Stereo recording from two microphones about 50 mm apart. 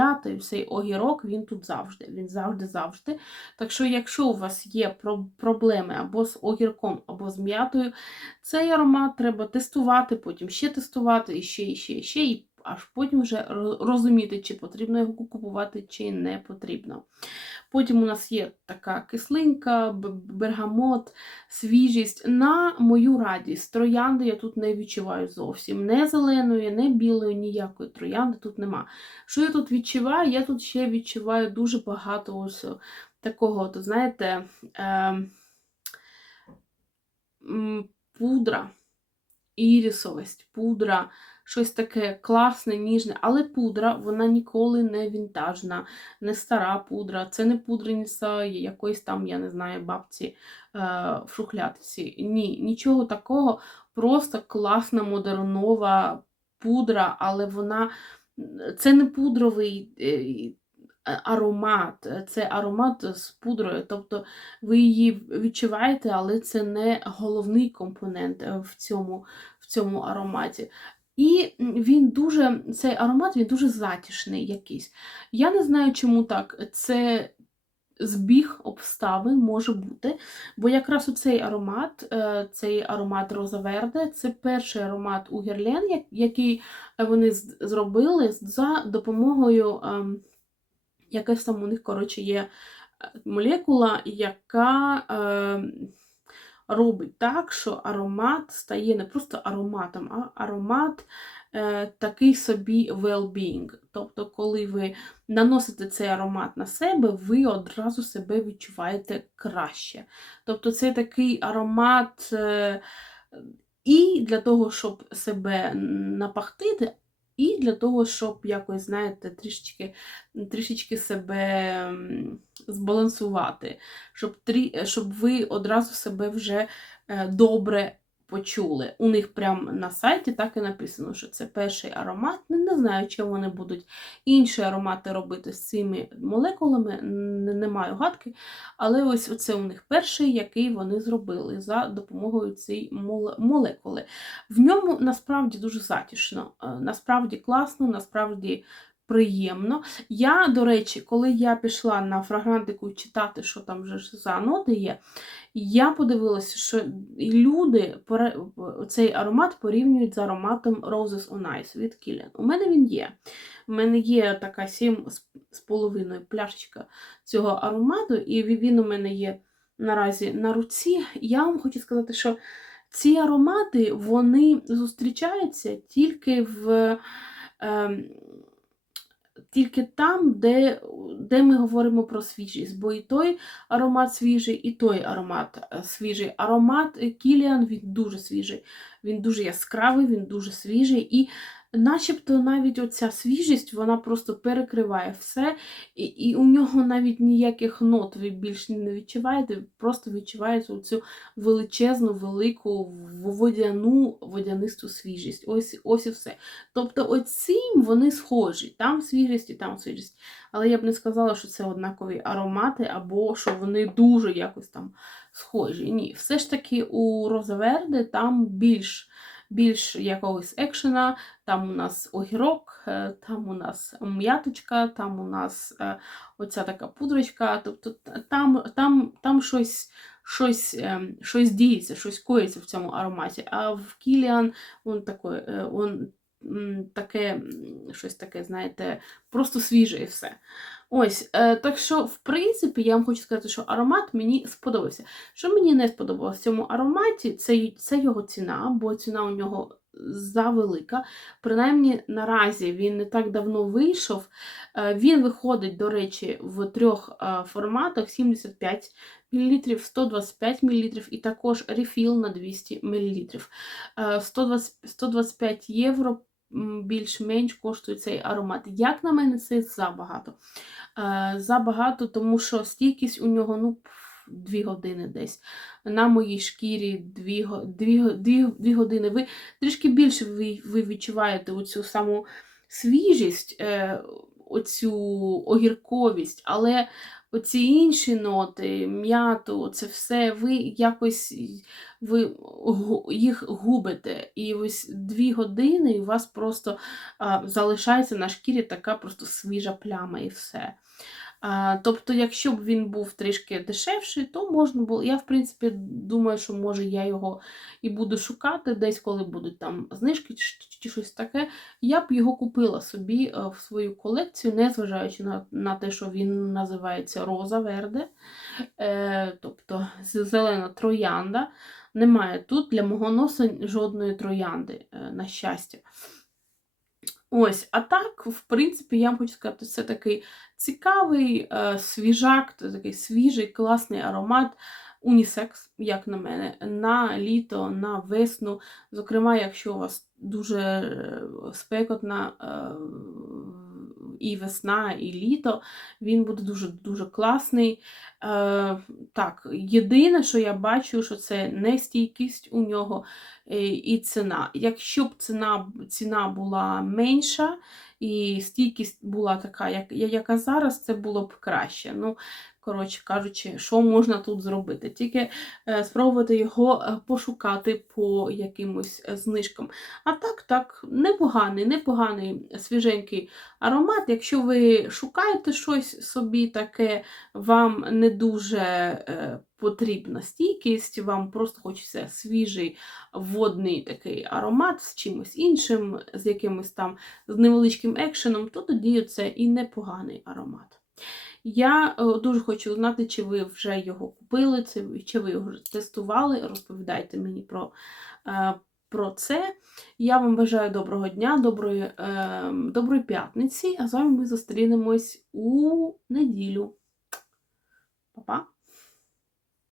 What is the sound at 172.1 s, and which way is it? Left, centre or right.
Speech, centre.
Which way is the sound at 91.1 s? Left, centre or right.
Centre.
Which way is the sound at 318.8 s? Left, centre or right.
Centre.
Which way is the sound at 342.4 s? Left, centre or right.
Right.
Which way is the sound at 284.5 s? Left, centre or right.
Centre.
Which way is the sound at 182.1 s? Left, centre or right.
Right.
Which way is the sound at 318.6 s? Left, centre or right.
Right.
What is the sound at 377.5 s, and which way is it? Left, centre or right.
Speech, right.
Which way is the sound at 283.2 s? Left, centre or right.
Right.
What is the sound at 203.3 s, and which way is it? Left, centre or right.
Speech, centre.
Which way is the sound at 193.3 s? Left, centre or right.
Centre.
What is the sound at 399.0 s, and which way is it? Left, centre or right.
Speech, centre.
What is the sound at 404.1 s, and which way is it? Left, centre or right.
Speech, right.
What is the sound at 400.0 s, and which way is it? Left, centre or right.
Speech, centre.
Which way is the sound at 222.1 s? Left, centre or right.
Right.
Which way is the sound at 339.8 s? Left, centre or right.
Centre.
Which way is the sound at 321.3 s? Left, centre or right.
Centre.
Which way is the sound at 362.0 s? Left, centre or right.
Centre.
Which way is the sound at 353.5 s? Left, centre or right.
Centre.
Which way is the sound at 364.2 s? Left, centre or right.
Right.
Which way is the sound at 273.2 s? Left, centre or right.
Right.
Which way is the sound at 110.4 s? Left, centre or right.
Right.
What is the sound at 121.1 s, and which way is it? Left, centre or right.
Speech, centre.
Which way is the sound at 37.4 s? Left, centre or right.
Right.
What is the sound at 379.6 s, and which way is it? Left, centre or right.
Speech, right.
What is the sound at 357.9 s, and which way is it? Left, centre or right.
Speech, right.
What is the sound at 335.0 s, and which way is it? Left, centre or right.
Speech, right.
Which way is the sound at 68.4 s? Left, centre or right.
Right.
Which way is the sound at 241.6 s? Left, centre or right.
Right.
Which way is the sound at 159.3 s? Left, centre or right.
Centre.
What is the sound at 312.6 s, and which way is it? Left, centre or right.
Speech, right.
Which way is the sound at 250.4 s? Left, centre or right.
Centre.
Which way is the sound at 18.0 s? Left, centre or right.
Right.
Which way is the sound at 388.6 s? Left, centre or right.
Centre.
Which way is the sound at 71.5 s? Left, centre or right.
Right.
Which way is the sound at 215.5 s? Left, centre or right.
Right.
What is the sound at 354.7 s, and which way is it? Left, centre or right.
Speech, right.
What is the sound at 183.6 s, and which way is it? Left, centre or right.
A woman's voice, right.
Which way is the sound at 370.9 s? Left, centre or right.
Right.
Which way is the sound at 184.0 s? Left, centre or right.
Centre.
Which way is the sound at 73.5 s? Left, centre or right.
Centre.